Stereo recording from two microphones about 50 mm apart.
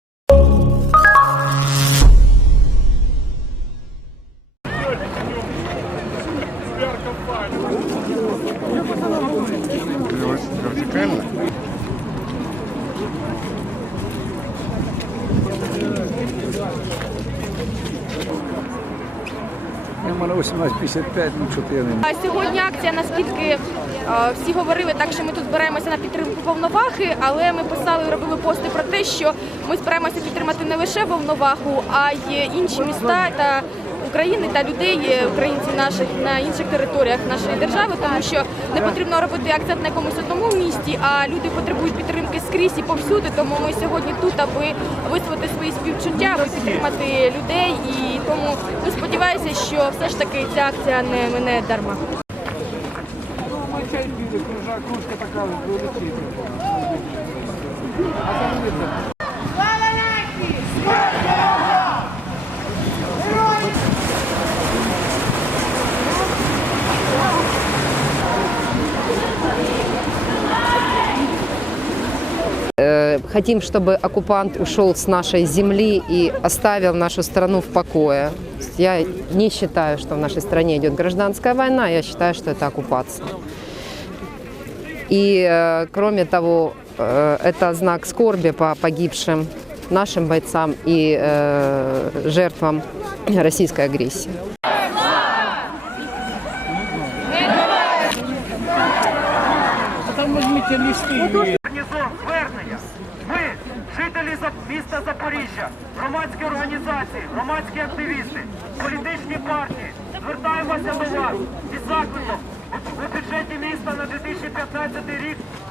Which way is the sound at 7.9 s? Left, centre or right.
Right.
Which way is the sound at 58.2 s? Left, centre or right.
Centre.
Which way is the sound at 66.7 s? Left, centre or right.
Left.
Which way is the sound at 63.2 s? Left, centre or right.
Left.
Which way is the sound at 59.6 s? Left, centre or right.
Left.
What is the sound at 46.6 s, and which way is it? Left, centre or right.
Speech, centre.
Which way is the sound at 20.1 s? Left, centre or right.
Right.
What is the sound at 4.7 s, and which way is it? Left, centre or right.
Hubbub, left.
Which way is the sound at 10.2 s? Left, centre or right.
Left.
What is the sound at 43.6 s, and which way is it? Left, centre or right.
Speech, centre.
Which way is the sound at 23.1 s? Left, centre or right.
Centre.